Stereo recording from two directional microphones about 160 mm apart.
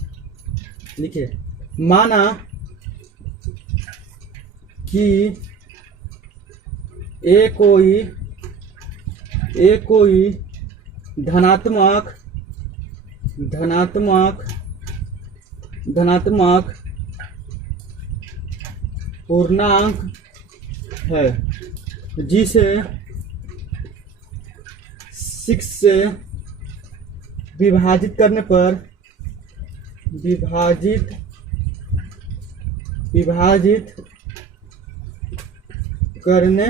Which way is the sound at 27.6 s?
55° left (ahead or behind).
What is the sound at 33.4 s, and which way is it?
Speech, 50° left (ahead or behind).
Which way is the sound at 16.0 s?
45° left (ahead or behind).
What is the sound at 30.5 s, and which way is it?
Speech, 50° left (ahead or behind).